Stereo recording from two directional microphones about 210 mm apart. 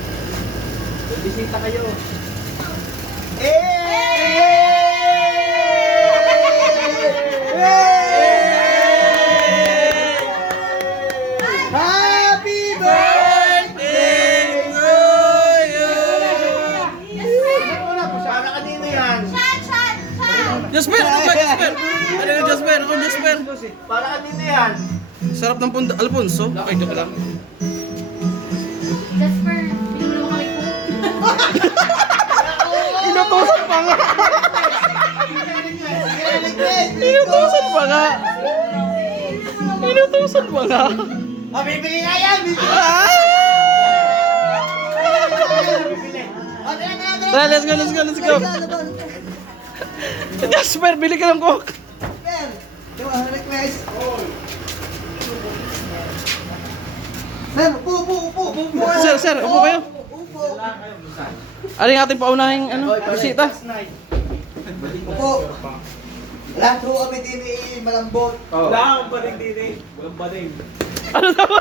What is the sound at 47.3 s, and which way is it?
Speech, 5° right (ahead or behind).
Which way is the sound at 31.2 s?
20° right (ahead or behind).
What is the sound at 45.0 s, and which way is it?
Music, centre (ahead or behind).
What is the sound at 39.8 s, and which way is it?
Speech, 5° right (ahead or behind).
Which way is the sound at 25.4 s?
50° right (ahead or behind).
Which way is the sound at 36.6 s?
10° right (ahead or behind).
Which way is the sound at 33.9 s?
15° right (ahead or behind).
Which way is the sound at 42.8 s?
10° right (ahead or behind).